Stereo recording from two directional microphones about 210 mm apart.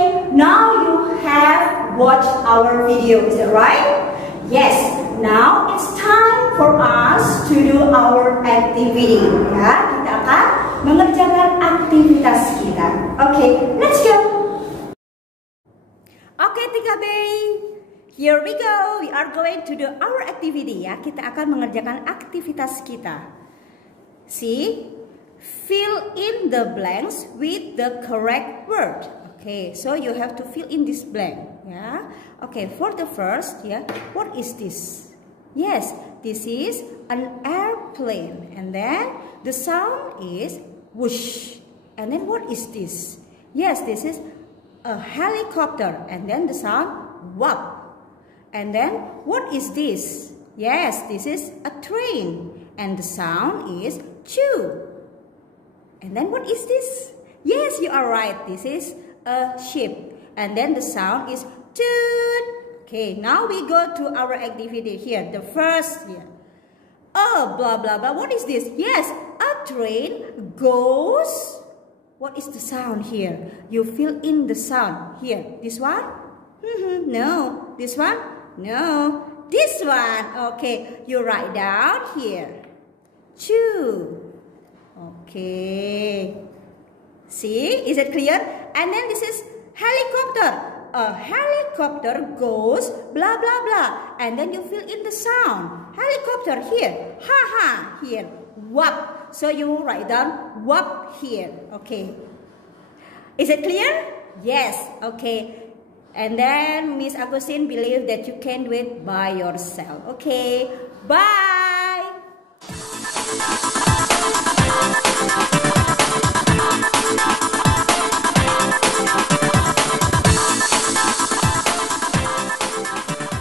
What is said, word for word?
Now you have watched our video, is that right? Yes. Now it's time for us to do our activity. Ya, kita akan mengerjakan aktivitas kita. Okay, let's go. Okay, Tika Bay. Here we go. We are going to do our activity. Ya, kita akan mengerjakan aktivitas kita. See, fill in the blanks with the correct word. Okay, so you have to fill in this blank. Yeah. Okay, for the first, yeah, what is this? Yes, this is an airplane, and then the sound is whoosh. And then what is this? Yes, this is a helicopter, and then the sound whoop. And then what is this? Yes, this is a train, and the sound is chew. And then what is this? Yes, you are right. This is a ship, and then the sound is toot. Okay, now we go to our activity here. The first here. Oh, blah, blah, blah. What is this? Yes, a train goes. What is the sound here? You fill in the sound here. This one? Mm-hmm. No. This one? No. This one. Okay, you write down here. Chew. Okay. See? Is it clear? And then this is helicopter. A helicopter goes blah blah blah, and then you fill in the sound. Helicopter here, ha ha here, whoop. So you write down whoop here. Okay. Is it clear? Yes. Okay. And then Miss Agustin believes that you can do it by yourself. Okay. Bye.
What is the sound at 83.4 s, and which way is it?
A woman's voice, 45° left (ahead or behind).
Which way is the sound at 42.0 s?
45° left (ahead or behind).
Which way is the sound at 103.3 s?
45° left (ahead or behind).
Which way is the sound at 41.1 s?
45° left (ahead or behind).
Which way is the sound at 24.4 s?
45° left (ahead or behind).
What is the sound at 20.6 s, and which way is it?
A woman's voice, 45° left (ahead or behind).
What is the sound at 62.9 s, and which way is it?
A woman's voice, 45° left (ahead or behind).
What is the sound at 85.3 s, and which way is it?
A woman's voice, 45° left (ahead or behind).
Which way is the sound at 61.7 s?
40° left (ahead or behind).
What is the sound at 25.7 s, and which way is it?
A woman's voice, 45° left (ahead or behind).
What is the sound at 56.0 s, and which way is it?
A woman's voice, 40° left (ahead or behind).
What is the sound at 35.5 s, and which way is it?
A woman's voice, 45° left (ahead or behind).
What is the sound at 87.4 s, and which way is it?
A woman's voice, 40° left (ahead or behind).